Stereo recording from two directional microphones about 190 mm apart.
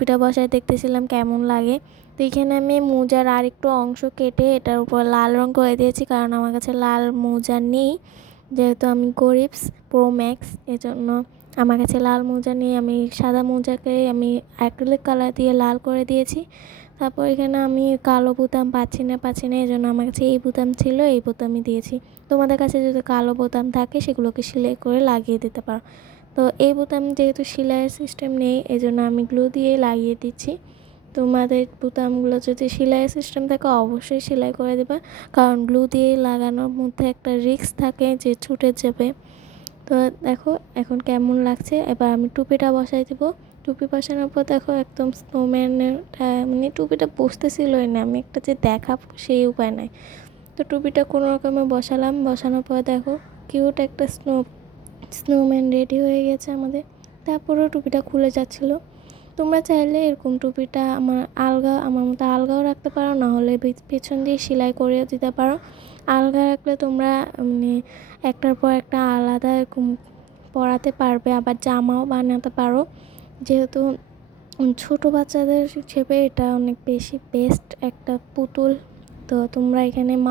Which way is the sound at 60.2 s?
40° right (ahead or behind).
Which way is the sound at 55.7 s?
45° right (ahead or behind).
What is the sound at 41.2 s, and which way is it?
A woman's voice, 35° right (ahead or behind).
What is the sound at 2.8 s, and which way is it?
A woman's voice, 40° right (ahead or behind).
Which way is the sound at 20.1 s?
50° right (ahead or behind).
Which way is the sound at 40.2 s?
45° right (ahead or behind).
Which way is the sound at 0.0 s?
55° right (ahead or behind).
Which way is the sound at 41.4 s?
45° right (ahead or behind).